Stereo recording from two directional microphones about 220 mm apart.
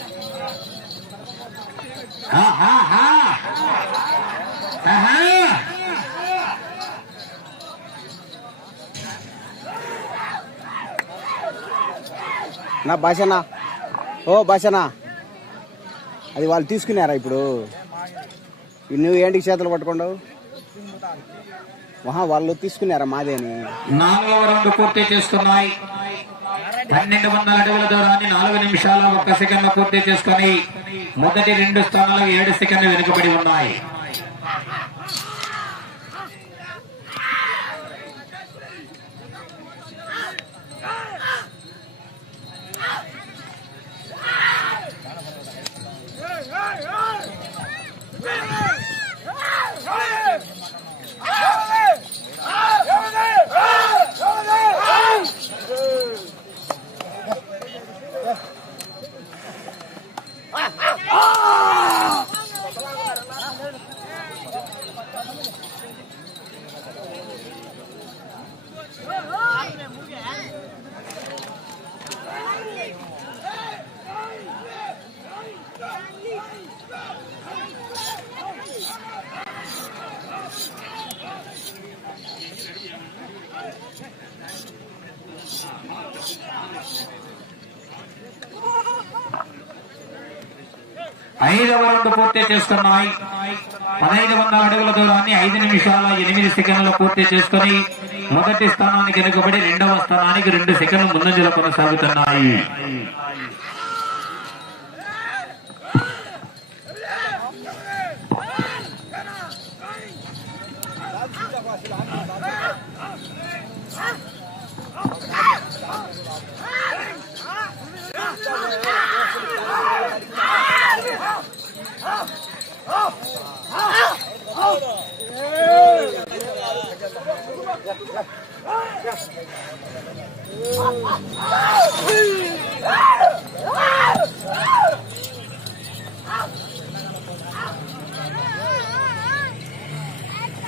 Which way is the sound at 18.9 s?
15° left (ahead or behind).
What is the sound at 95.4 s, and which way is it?
A man's voice, 10° left (ahead or behind).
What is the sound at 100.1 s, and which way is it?
A man's voice, 50° left (ahead or behind).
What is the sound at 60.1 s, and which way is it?
Dog, 10° left (ahead or behind).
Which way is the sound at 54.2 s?
15° right (ahead or behind).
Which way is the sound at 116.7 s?
Centre (ahead or behind).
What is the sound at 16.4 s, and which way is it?
Speech, 15° left (ahead or behind).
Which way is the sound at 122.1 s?
Centre (ahead or behind).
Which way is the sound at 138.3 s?
50° left (ahead or behind).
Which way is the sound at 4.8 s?
50° right (ahead or behind).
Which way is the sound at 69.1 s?
10° left (ahead or behind).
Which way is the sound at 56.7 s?
10° right (ahead or behind).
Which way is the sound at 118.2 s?
5° left (ahead or behind).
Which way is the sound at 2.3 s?
50° right (ahead or behind).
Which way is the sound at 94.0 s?
50° left (ahead or behind).